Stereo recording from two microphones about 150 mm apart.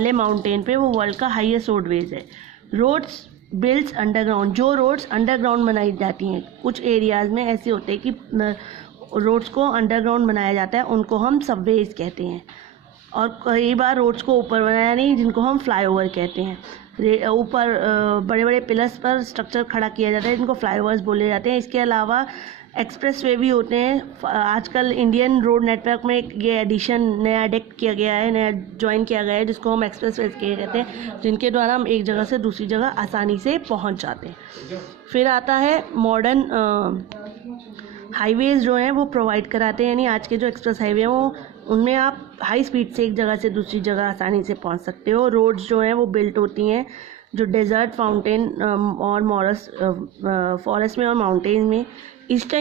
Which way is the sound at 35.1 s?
55° right (ahead or behind).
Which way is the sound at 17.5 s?
45° right (ahead or behind).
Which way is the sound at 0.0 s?
55° right (ahead or behind).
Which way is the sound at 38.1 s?
55° right (ahead or behind).